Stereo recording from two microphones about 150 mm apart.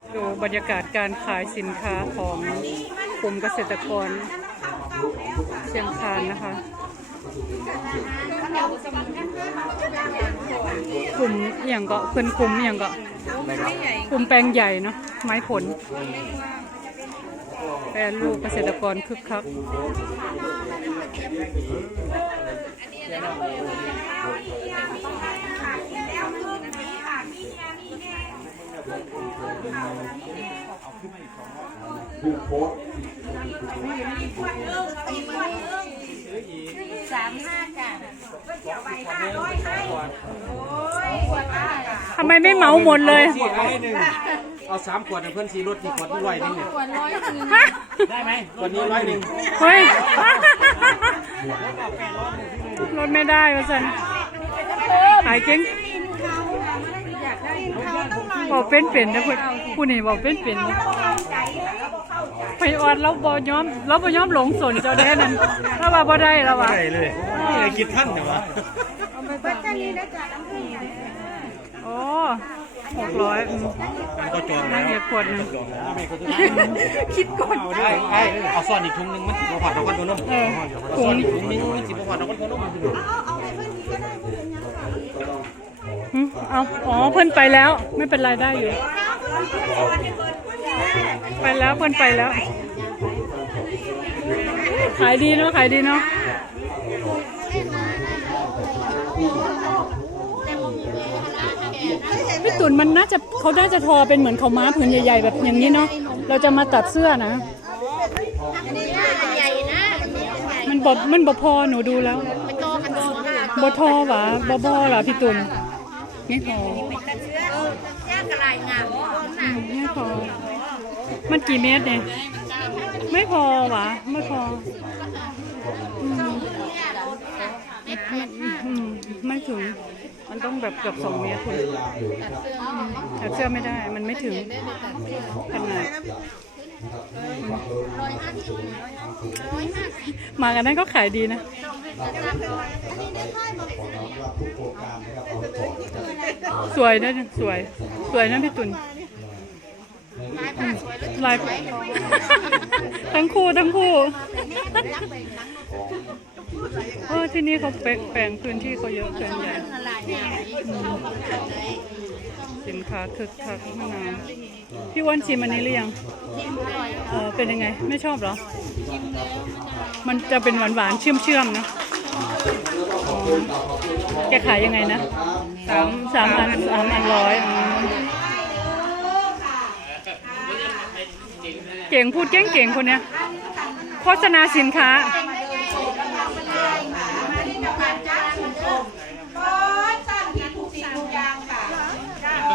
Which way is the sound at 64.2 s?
30° left (ahead or behind).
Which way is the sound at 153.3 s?
45° left (ahead or behind).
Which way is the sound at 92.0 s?
15° left (ahead or behind).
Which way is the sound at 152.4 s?
10° left (ahead or behind).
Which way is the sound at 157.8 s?
15° left (ahead or behind).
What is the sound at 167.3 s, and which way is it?
Speech, 30° left (ahead or behind).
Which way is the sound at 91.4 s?
5° left (ahead or behind).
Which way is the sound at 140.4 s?
30° left (ahead or behind).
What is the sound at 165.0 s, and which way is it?
Speech, 30° left (ahead or behind).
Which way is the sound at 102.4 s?
35° left (ahead or behind).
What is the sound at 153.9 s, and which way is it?
Speech, 60° left (ahead or behind).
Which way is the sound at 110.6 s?
50° left (ahead or behind).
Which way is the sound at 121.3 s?
40° left (ahead or behind).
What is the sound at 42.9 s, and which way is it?
Snicker, 5° left (ahead or behind).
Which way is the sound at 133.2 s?
15° left (ahead or behind).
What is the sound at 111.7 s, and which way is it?
Speech, 35° left (ahead or behind).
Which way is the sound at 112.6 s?
Centre (ahead or behind).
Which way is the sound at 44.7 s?
20° left (ahead or behind).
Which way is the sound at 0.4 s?
Centre (ahead or behind).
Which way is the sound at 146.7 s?
25° left (ahead or behind).